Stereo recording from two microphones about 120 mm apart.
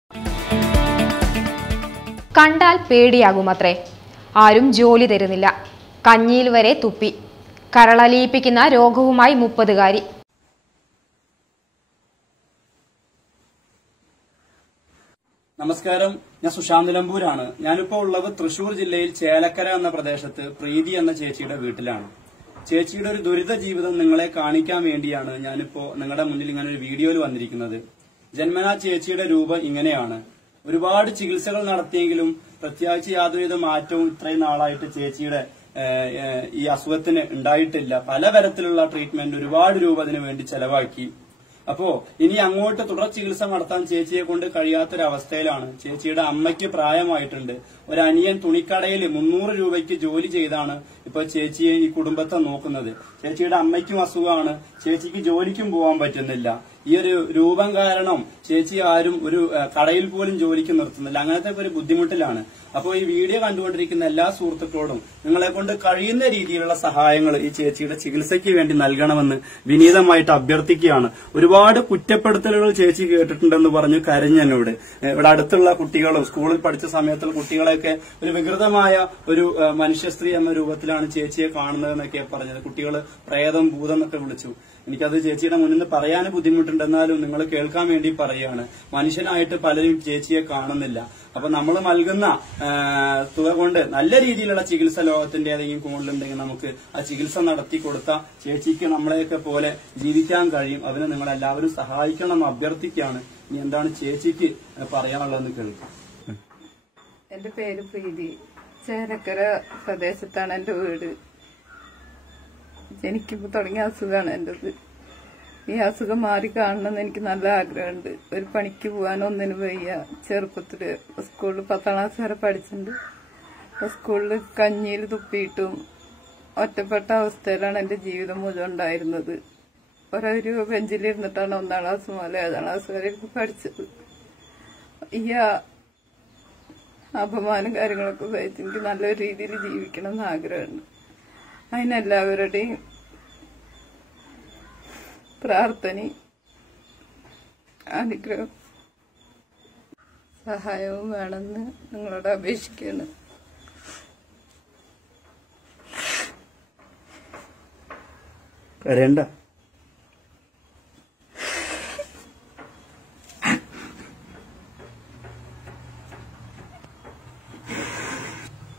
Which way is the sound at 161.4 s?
Centre (ahead or behind).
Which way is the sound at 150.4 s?
Centre (ahead or behind).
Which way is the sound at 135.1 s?
20° right (ahead or behind).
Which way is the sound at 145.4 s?
10° right (ahead or behind).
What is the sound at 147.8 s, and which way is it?
Speech, 15° right (ahead or behind).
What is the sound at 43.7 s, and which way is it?
Speech, 30° right (ahead or behind).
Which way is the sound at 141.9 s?
15° right (ahead or behind).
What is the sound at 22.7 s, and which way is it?
A man's voice, 25° right (ahead or behind).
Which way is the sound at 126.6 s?
15° right (ahead or behind).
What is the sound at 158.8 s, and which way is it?
Speech, 20° right (ahead or behind).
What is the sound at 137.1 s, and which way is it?
A man's voice, 15° right (ahead or behind).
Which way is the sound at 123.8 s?
10° right (ahead or behind).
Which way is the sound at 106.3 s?
15° right (ahead or behind).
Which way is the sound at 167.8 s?
15° right (ahead or behind).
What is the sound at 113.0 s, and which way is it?
Speech, 15° right (ahead or behind).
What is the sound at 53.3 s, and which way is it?
Speech, 30° right (ahead or behind).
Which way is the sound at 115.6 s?
20° right (ahead or behind).